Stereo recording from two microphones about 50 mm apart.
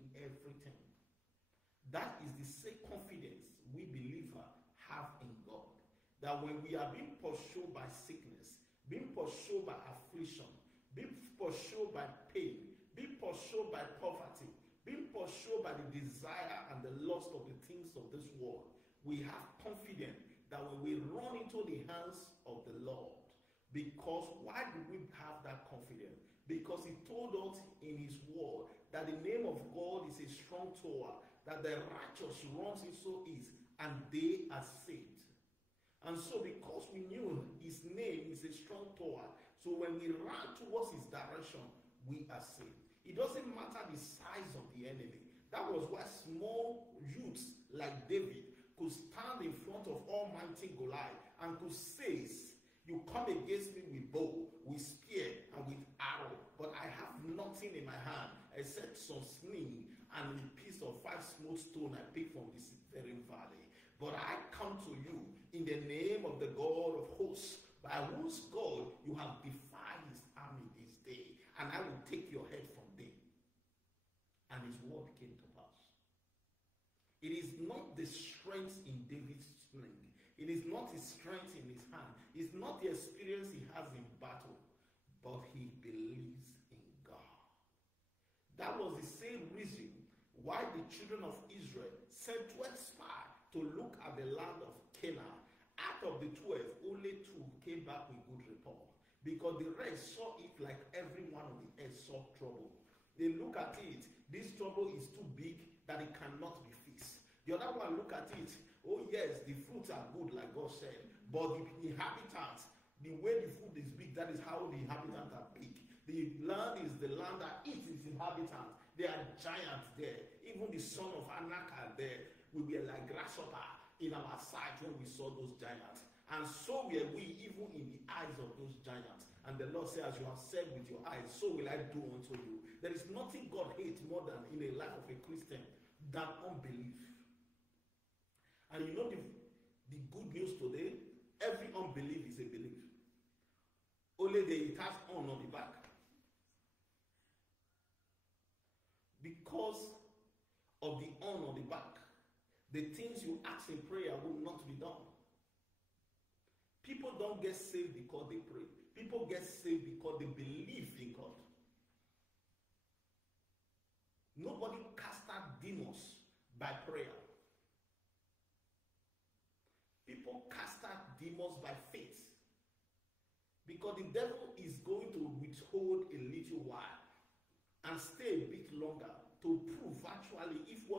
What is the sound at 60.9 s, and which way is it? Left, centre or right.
A man's voice, centre.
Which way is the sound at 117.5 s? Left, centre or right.
Right.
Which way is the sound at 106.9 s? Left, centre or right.
Centre.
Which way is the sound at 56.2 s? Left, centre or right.
Centre.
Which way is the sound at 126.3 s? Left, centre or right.
Centre.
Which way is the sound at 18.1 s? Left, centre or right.
Centre.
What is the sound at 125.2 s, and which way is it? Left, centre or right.
A man's voice, centre.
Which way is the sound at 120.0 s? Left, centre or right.
Centre.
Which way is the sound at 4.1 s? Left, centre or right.
Centre.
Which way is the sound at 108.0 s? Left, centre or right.
Centre.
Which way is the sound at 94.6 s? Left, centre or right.
Centre.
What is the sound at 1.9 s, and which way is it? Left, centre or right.
Speech, centre.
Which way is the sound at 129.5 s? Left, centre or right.
Centre.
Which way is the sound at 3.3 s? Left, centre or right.
Centre.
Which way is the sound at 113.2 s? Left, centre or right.
Centre.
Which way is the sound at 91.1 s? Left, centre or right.
Centre.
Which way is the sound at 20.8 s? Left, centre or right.
Centre.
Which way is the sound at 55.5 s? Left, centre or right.
Centre.